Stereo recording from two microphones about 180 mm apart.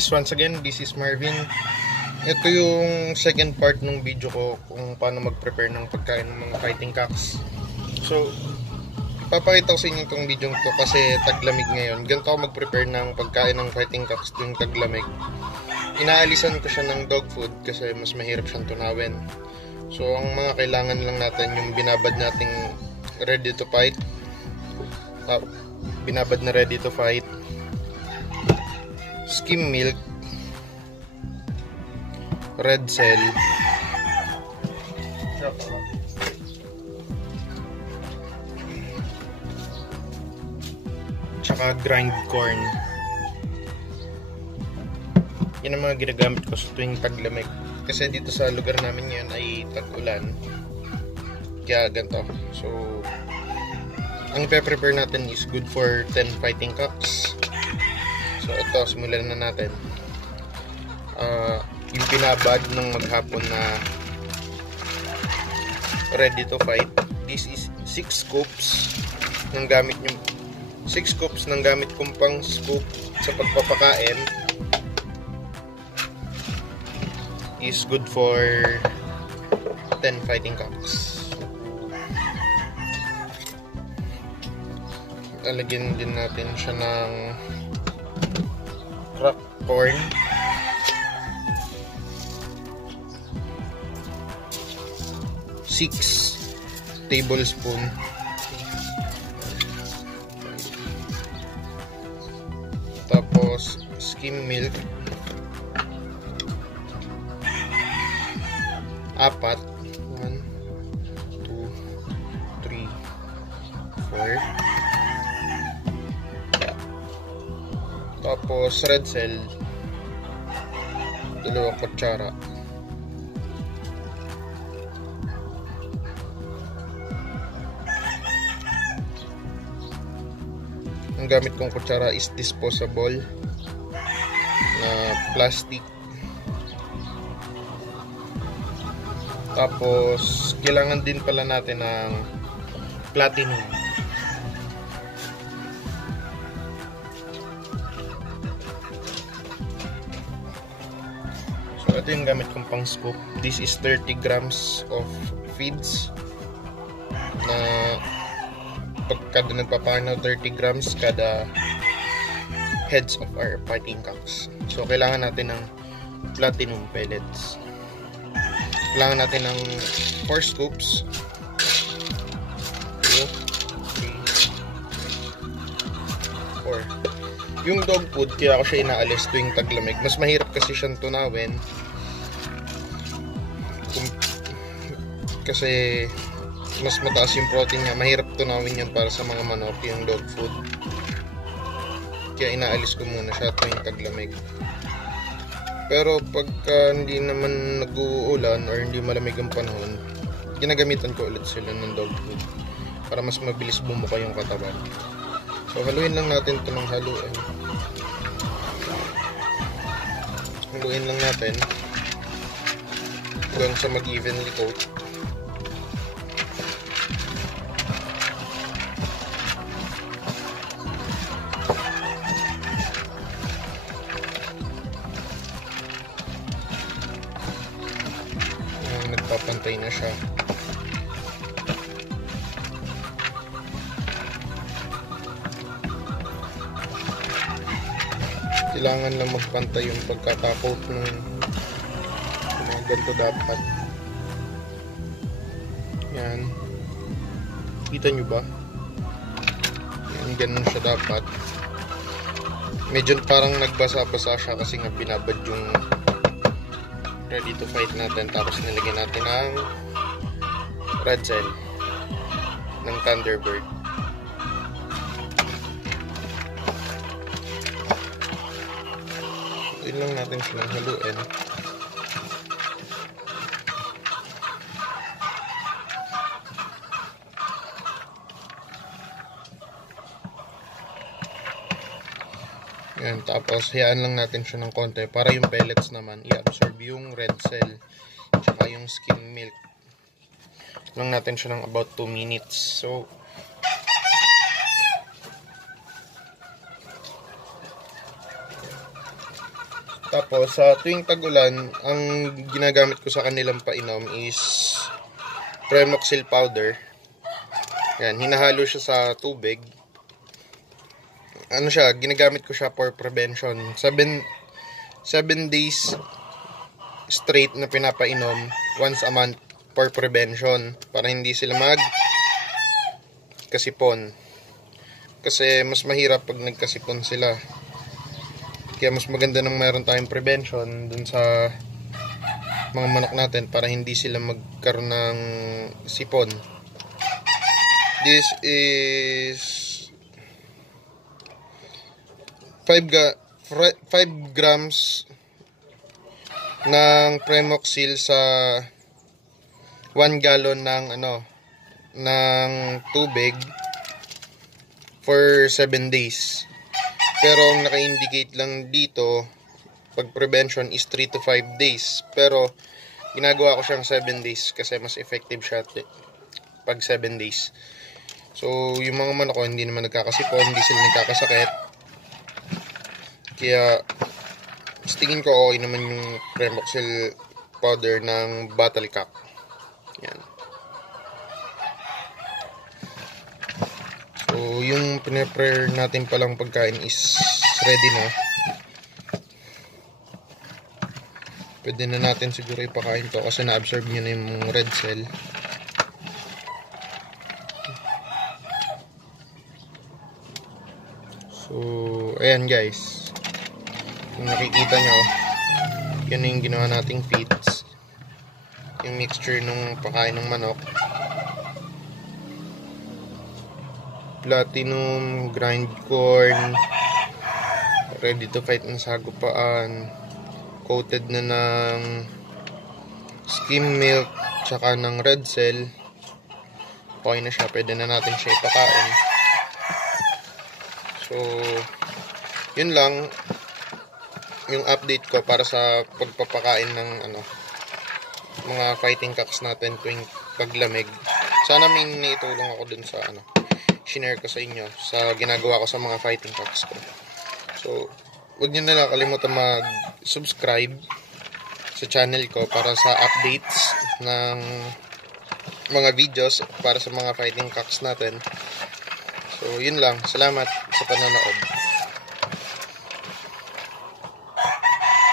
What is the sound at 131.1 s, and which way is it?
Speech, 60° right (ahead or behind).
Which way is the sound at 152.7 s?
55° right (ahead or behind).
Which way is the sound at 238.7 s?
65° right (ahead or behind).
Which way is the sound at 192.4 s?
65° right (ahead or behind).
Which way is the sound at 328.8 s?
60° right (ahead or behind).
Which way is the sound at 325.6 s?
60° right (ahead or behind).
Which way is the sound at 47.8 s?
70° right (ahead or behind).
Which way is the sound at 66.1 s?
60° right (ahead or behind).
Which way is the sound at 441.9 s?
65° right (ahead or behind).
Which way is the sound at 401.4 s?
55° right (ahead or behind).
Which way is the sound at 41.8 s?
50° right (ahead or behind).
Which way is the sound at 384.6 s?
60° right (ahead or behind).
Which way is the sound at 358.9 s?
70° right (ahead or behind).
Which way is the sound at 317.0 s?
60° right (ahead or behind).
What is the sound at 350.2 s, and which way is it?
Chicken, 65° right (ahead or behind).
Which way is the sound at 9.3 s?
65° right (ahead or behind).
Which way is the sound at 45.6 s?
55° right (ahead or behind).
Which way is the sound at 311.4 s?
70° right (ahead or behind).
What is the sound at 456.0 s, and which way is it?
Chicken, 70° right (ahead or behind).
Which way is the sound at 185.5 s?
70° right (ahead or behind).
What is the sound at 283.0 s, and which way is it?
Speech, 65° right (ahead or behind).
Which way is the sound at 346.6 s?
60° right (ahead or behind).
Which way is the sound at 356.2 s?
65° right (ahead or behind).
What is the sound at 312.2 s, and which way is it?
Chicken, 60° right (ahead or behind).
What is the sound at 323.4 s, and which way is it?
Chicken, 60° right (ahead or behind).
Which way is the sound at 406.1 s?
55° right (ahead or behind).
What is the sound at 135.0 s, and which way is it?
Chicken, 60° right (ahead or behind).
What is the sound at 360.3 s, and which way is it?
Speech, centre (ahead or behind).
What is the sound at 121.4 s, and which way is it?
Speech, 60° right (ahead or behind).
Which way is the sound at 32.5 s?
60° right (ahead or behind).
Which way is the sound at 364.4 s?
60° right (ahead or behind).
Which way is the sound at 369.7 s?
60° right (ahead or behind).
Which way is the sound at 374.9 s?
65° right (ahead or behind).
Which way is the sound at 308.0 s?
60° right (ahead or behind).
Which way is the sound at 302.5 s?
65° right (ahead or behind).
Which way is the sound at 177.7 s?
65° right (ahead or behind).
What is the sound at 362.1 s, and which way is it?
Speech, 65° right (ahead or behind).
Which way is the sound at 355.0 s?
60° right (ahead or behind).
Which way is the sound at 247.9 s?
55° right (ahead or behind).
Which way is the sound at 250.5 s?
60° right (ahead or behind).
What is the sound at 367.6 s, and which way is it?
Speech, 65° right (ahead or behind).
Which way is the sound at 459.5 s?
60° right (ahead or behind).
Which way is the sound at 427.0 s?
60° right (ahead or behind).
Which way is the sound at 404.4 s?
65° right (ahead or behind).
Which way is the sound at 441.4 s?
60° right (ahead or behind).